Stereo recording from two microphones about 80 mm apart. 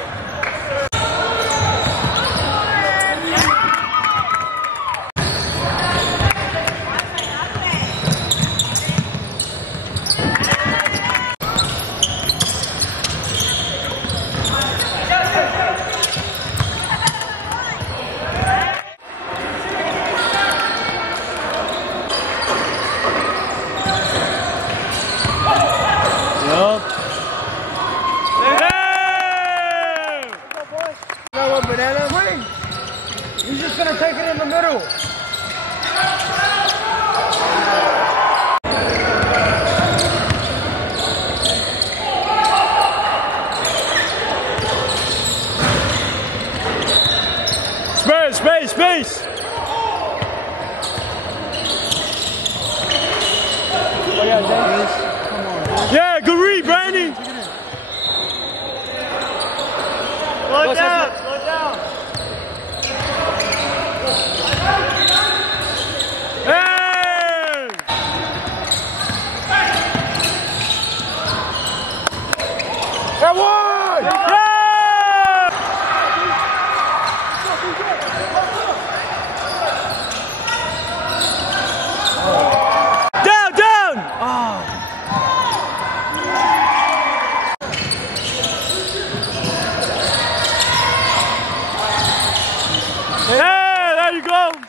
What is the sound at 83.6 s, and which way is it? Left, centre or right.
Basketball bounce, centre.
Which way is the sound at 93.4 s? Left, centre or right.
Centre.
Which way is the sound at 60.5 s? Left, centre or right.
Centre.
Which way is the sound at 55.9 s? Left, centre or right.
Centre.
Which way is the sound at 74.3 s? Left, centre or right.
Centre.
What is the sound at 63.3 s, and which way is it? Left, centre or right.
Basketball bounce, right.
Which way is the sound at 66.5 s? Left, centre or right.
Centre.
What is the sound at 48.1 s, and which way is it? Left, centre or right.
Speech, left.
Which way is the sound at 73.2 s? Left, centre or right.
Right.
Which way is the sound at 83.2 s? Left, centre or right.
Centre.